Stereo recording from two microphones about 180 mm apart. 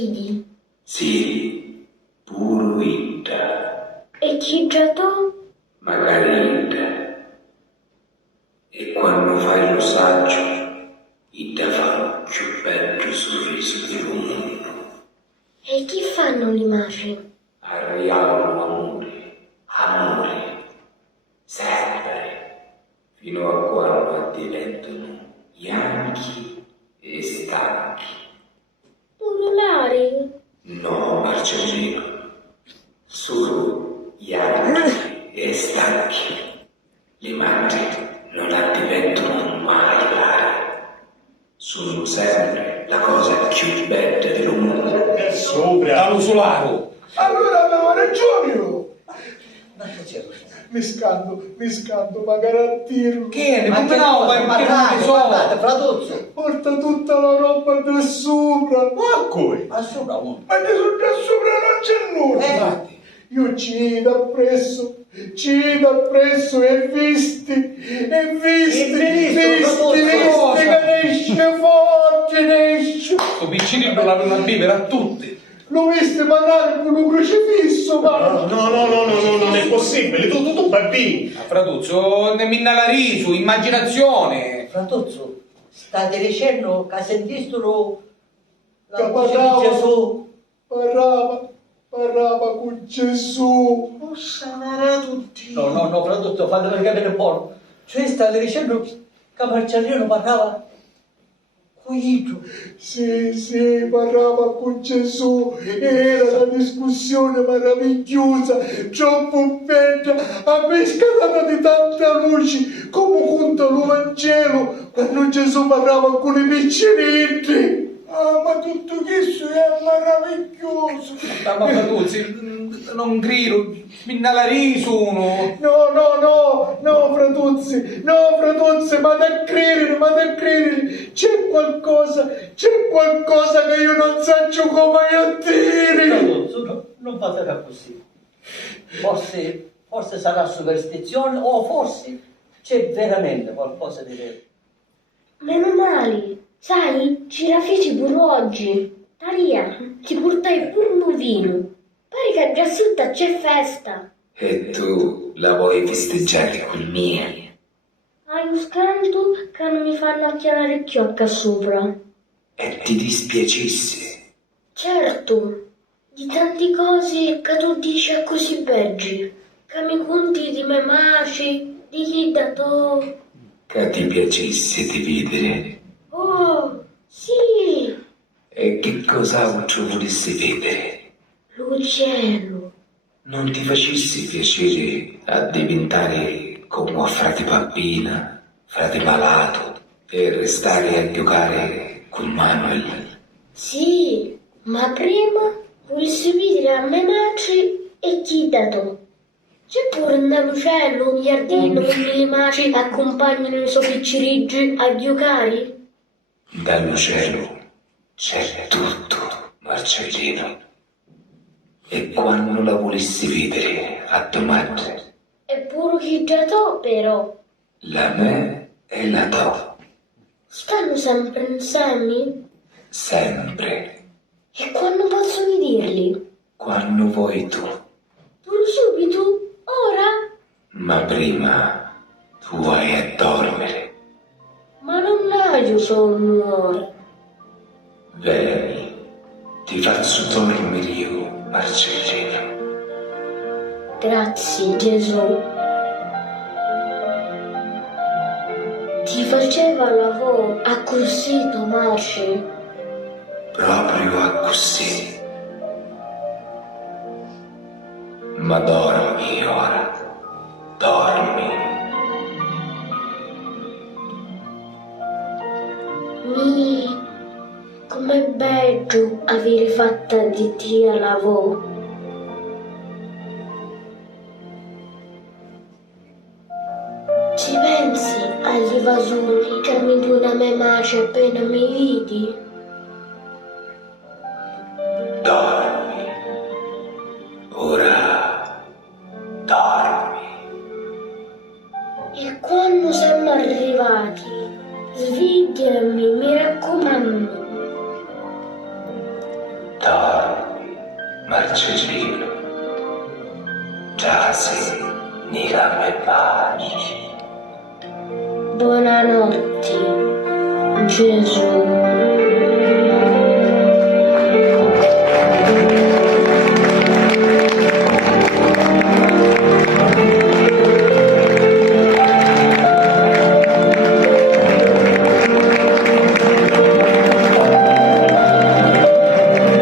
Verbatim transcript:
Sì, Puruita. E Cigiato? Margarita. E quando fai lo saggio, ti fa più bello sorriso del mondo. E chi fanno l'immagine? Arreiavano amore, amore, sempre, fino a quando diventano bianchi e stanchi. Pullulari? No, Marcellino, solo bianchi e stanchi. Le madri non addiventano mai rare, sono sempre la cosa più bella del mondo. Sopra allo solaro. Allora aveva ragione. Mi scando, mi scando, ma garantirlo. Che? Ma che no, ma che guardate, Fratuzzo. Porta tutta la roba da sopra. Ma come? A sopra, uomo. Ma di sopra a sopra non c'è nulla. Eh, infatti. Io ci da presso, ci da presso e visti, e visti, e visti, visti, che ne esce fuori, ne esce. Sto piccinino l'avevano a bere a tutti. Lo viste mandare con un crocifisso, ma... No, no, no, no, no, non è possibile, tu, tu, tu, bambini. Fratuzzo, ne minna la riso, immaginazione. Fratuzzo, state dicendo che sentistero la voce di Gesù? Parlava, parlava con Gesù. Oh, sarà tutti. No, no, no, Fratuzzo, fatemi capire un po'. Cioè, state dicendo che Marcellino parlava? Sì, sì, parlava con Gesù, era una discussione meravigliosa, troppo bella, a me scalata di tanta luce, come conta il Vangelo quando Gesù parlava con i piccinetti. Ah, ma tutto questo è meraviglioso. Ma Fratuzzi, non grido, minna la riso uno. No, no, no, no, Fratuzzi, no, Fratuzzi, ma da credere, ma da credere, c'è qualcosa, c'è qualcosa che io non so come io dire. Fratuzzi, no, non fate così. Forse, forse sarà superstizione o forse c'è veramente qualcosa di vero. Meno male. Sai, ci la feci pure oggi. Taria, ti portai pure un vino. Pare che già sotto c'è festa. E tu la vuoi festeggiare con me? Hai un scanto che non mi fanno chiamare chiocca sopra. E ti dispiacesse? Certo, di tante cose che tu dici è così beggi. Che mi conti di me maci, di chi da to. Che ti piacesse di vedere? Oh, sì! E che cos'altro volessi vedere? L'uccello. Non ti facessi piacere a diventare come frate Pappina, frate malato, e restare a giocare con Manuel? Sì, ma prima vuoi subire a me maci e chi da tu? C'è pure un uccello, un giardino, con le maci accompagnano i suoi picciriggi a giocare? Dall'uccello c'è tutto, Marcellino. E quando la volessi vedere a domani? Eppure chi già to, però. La me e la to. Stanno sempre insieme? Sempre. E quando posso vederli? Quando vuoi tu. Pure subito? Ora? Ma prima tu vai a dormire. Ma non hai sonno ora. Vieni, ti faccio dormire io, Marcellino. Grazie, Gesù. Ti faceva lavoro a così, Marci? Proprio a così. Ma dormi ora, dormi. Mi, com'è bello avere fatta di te a lavoro. Ci pensi agli vasoni che mi dona me mace appena mi vedi? Dormi. Ora dormi. E quando siamo arrivati, svegliami, mi raccomando. Dormi, Marcellino. Già sei nella mia pace. Buonanotte, Gesù.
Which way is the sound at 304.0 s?
35° left (ahead or behind).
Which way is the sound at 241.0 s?
35° left (ahead or behind).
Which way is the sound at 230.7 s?
35° left (ahead or behind).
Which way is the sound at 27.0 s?
35° left (ahead or behind).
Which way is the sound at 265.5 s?
35° left (ahead or behind).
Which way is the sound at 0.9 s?
35° left (ahead or behind).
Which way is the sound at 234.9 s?
35° left (ahead or behind).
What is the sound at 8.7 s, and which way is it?
Speech, 35° left (ahead or behind).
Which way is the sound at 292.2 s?
35° left (ahead or behind).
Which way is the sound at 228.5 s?
35° left (ahead or behind).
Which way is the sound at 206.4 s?
35° left (ahead or behind).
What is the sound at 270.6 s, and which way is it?
Music, 35° left (ahead or behind).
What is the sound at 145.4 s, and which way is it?
A woman's voice, 40° left (ahead or behind).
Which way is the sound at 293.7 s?
35° left (ahead or behind).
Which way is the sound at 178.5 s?
40° left (ahead or behind).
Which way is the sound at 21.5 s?
35° left (ahead or behind).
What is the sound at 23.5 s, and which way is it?
Music, 35° left (ahead or behind).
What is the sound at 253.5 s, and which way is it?
Speech, 35° left (ahead or behind).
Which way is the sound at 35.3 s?
35° left (ahead or behind).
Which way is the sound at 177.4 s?
40° left (ahead or behind).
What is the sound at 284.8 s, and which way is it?
Music, 35° left (ahead or behind).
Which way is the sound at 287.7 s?
35° left (ahead or behind).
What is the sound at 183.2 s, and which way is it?
A woman's voice, 35° left (ahead or behind).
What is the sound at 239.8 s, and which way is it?
Speech, 35° left (ahead or behind).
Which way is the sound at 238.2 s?
35° left (ahead or behind).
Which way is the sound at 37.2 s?
35° left (ahead or behind).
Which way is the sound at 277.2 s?
35° left (ahead or behind).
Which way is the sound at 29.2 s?
35° left (ahead or behind).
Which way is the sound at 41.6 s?
35° left (ahead or behind).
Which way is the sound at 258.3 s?
35° left (ahead or behind).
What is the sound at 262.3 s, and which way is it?
Music, 35° left (ahead or behind).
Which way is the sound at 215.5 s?
40° left (ahead or behind).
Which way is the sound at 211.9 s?
40° left (ahead or behind).